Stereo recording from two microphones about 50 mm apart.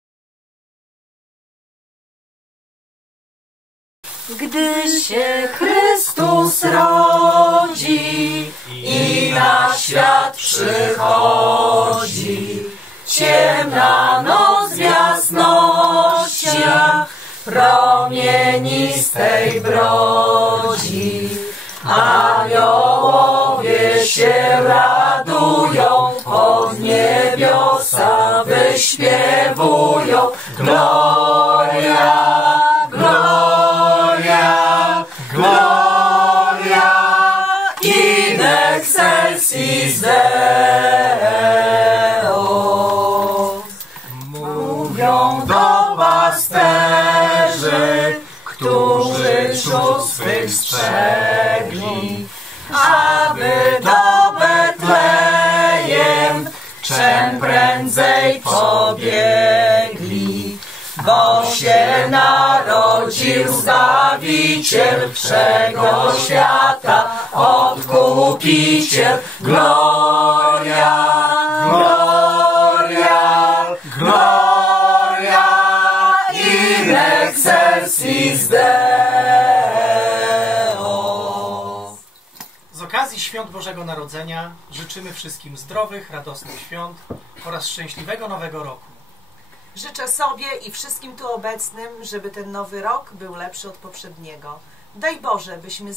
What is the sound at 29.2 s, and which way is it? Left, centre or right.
Mantra, left.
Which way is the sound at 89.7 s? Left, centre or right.
Centre.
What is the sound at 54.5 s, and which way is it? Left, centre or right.
Chant, centre.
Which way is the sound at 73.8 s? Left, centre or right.
Left.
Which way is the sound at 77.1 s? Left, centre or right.
Centre.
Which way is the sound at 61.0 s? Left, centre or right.
Centre.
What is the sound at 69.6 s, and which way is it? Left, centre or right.
Music, left.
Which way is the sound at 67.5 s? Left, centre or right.
Left.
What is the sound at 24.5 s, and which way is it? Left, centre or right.
Chant, left.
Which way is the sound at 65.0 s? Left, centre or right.
Centre.